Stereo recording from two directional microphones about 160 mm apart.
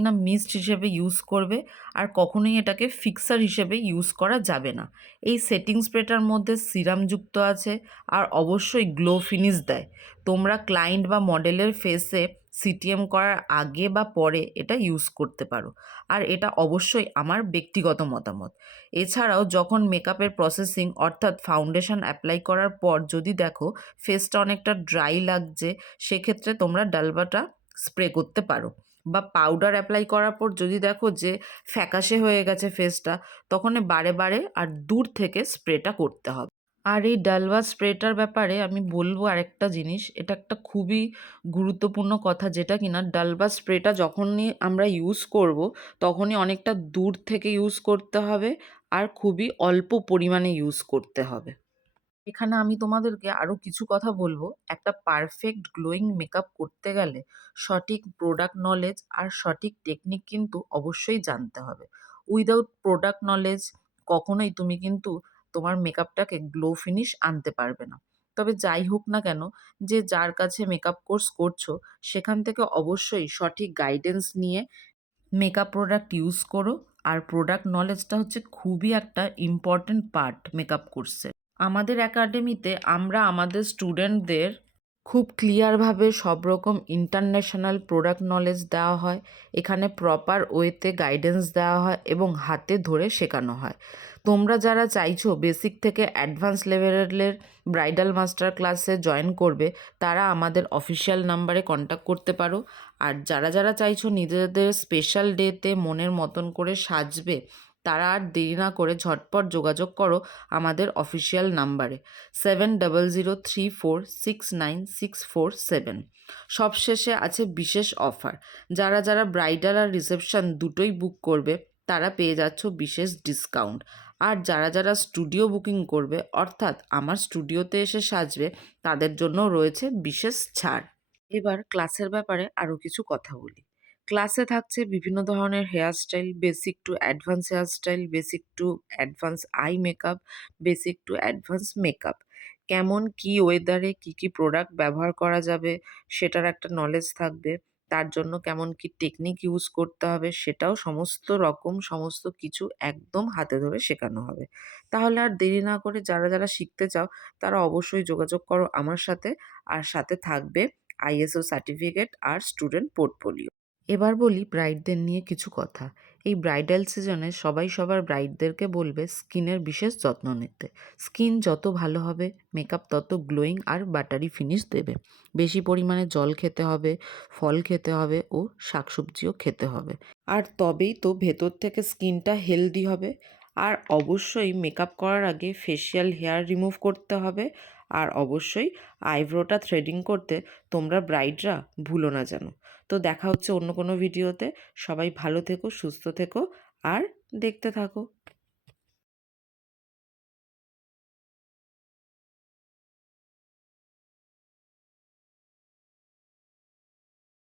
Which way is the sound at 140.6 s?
Centre (ahead or behind).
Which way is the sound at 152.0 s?
30° right (ahead or behind).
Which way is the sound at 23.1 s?
20° right (ahead or behind).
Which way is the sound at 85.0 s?
25° right (ahead or behind).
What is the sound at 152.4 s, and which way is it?
Speech, 5° right (ahead or behind).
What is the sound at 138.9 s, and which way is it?
Speech, 10° right (ahead or behind).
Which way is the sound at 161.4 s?
25° right (ahead or behind).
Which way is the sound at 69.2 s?
20° right (ahead or behind).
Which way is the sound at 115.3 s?
20° right (ahead or behind).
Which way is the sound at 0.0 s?
10° right (ahead or behind).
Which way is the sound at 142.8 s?
5° right (ahead or behind).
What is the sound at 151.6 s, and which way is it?
Speech, 10° right (ahead or behind).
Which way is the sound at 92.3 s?
25° right (ahead or behind).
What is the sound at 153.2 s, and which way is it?
Speech, 25° right (ahead or behind).